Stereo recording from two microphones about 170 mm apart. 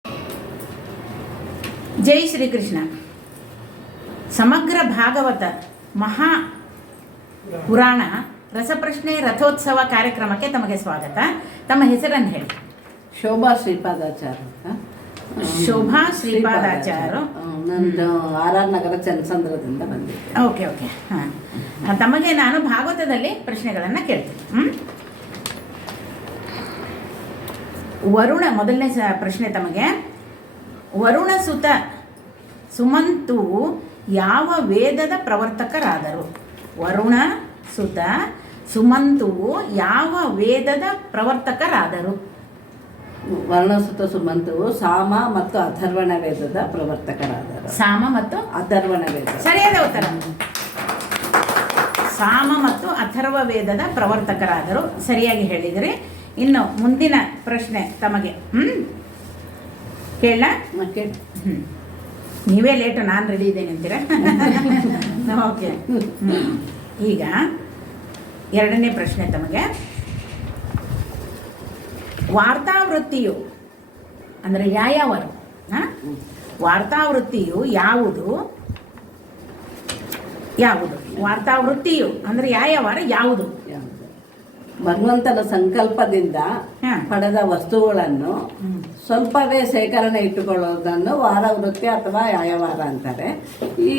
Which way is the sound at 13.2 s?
15° left (ahead or behind).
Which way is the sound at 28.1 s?
15° right (ahead or behind).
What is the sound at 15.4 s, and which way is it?
A woman's voice, 15° right (ahead or behind).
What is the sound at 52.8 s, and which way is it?
A woman's voice, 15° right (ahead or behind).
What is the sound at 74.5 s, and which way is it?
A woman's voice, 10° right (ahead or behind).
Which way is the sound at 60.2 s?
15° right (ahead or behind).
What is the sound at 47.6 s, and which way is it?
A woman's voice, 10° right (ahead or behind).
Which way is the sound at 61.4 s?
15° right (ahead or behind).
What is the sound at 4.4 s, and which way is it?
A woman's voice, 15° right (ahead or behind).